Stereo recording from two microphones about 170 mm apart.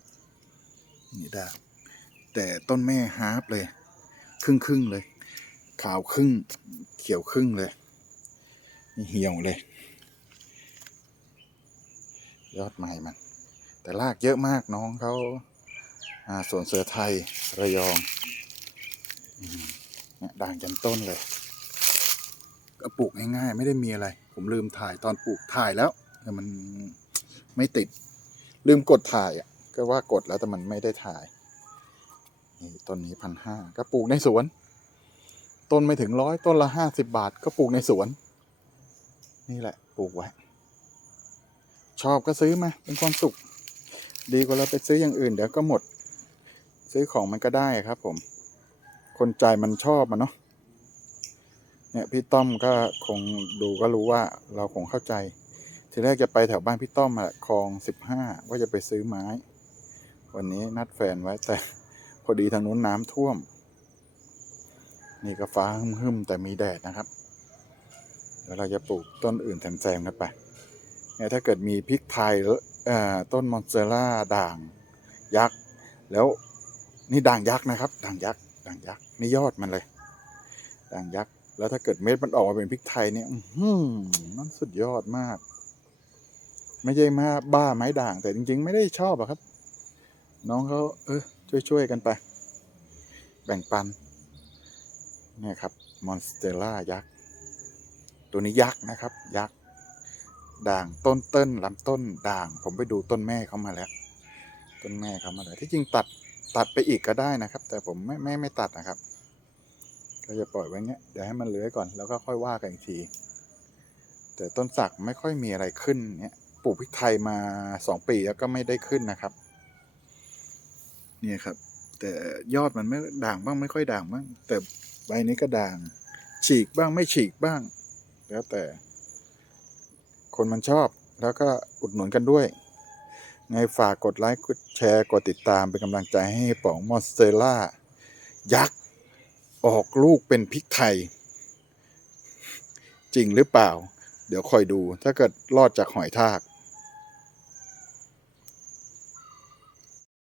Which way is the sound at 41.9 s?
25° left (ahead or behind).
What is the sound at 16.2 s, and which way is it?
Speech, 20° left (ahead or behind).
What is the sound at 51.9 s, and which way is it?
Speech, 15° left (ahead or behind).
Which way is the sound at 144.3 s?
5° left (ahead or behind).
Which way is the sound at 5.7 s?
20° left (ahead or behind).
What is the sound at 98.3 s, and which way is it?
A man's voice, 15° left (ahead or behind).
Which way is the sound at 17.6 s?
40° left (ahead or behind).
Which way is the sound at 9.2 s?
40° left (ahead or behind).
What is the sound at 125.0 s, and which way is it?
Speech, 20° left (ahead or behind).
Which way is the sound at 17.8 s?
45° right (ahead or behind).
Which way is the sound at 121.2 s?
5° left (ahead or behind).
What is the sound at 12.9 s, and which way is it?
Speech, 20° left (ahead or behind).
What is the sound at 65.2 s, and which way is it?
Speech, 20° left (ahead or behind).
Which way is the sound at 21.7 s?
35° right (ahead or behind).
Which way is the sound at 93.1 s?
15° left (ahead or behind).